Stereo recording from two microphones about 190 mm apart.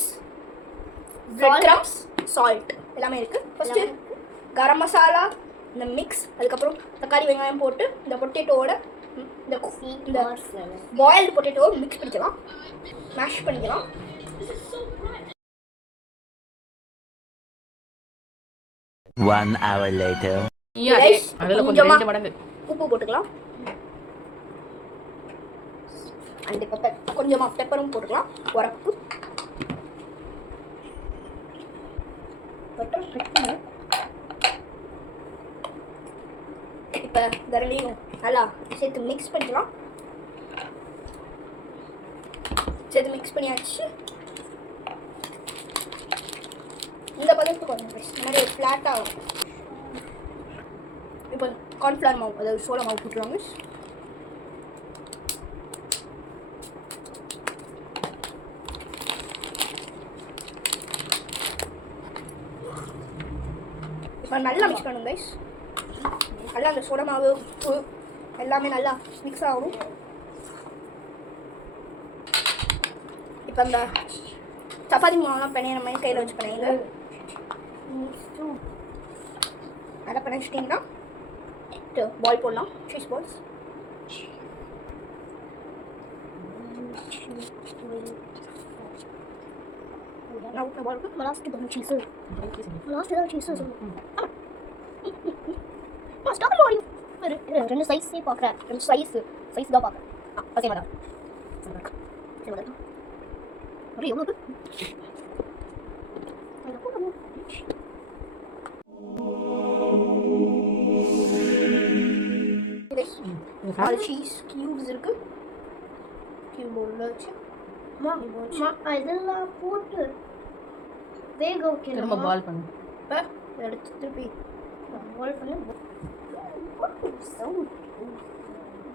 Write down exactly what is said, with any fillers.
Bread crumbs, salt எல்லாமே இருக்குது. First garam masala, இந்த மிக்ஸ், அதுக்கப்புறம் தக்காளி வெங்காயம் போட்டு இந்த பொட்டேட்டோட இந்த இந்த பாயில்டு பொட்டேட்டோ மிக்ஸ் பண்ணிக்கலாம், மேஷ் பண்ணிக்கலாம். One hour later. உப்பு போட்டுக்கலாம், அண்ட் பெப்பர், கொஞ்சமாக பெப்பரும் போட்டுக்கலாம், உரப்பு இப்போ கரண்டியும் நல்லா சேர்த்து மிக்ஸ் பண்ணிக்கலாம். சேர்த்து மிக்ஸ் பண்ணியாச்சு. இந்த பதத்துக்கு கொஞ்சம் இந்த மாதிரி ஃப்ளாட்டாக வரும். இப்போ கார்ன்ஃப்ளவர் மாவு, அதாவது சோள மாவு போட்டுருவாங்க. இப்போ நல்லா மிக்ஸ் பண்ணணும் கைஸ். நல்லா அந்த சோள மாவு உப்பு எல்லாமே நல்லா மிக்ஸ் ஆகும். இப்போ அந்த சப்பாத்தி மாவுலாம் பிணையிற மாதிரி கையில் வச்சு பிணைங்க. அதை பிணைச்சிட்டிங்கன்னா பால் போடலாம், cheese balls. Last cheese last ஏதாவது சீஸ் ரெண்டு சைஸே பார்க்குறேன், ரெண்டு சைஸ் சைஸ் தான் பார்க்குறேன். அதே மாதிரி எவ்வளோ நாலு சீஸ் கியூப்ஸ் இருக்கு. கியூப் உள்ள வச்சு இதெல்லாம் போட்டு வேக வைக்கணும். திரும்ப பால் பண்ணு. இப்போ எடுத்து திருப்பி பால் பண்ணு.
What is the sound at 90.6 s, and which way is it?
A woman's voice, 10° left (ahead or behind).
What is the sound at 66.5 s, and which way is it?
A woman's voice, 10° left (ahead or behind).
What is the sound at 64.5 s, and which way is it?
A woman's voice, 10° left (ahead or behind).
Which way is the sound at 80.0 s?
10° left (ahead or behind).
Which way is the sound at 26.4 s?
20° left (ahead or behind).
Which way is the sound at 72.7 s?
15° right (ahead or behind).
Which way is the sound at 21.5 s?
5° left (ahead or behind).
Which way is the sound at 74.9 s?
15° left (ahead or behind).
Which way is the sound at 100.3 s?
10° left (ahead or behind).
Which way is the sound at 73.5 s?
15° left (ahead or behind).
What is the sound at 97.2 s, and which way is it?
A woman's voice, centre (ahead or behind).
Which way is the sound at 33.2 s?
30° right (ahead or behind).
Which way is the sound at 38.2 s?
20° left (ahead or behind).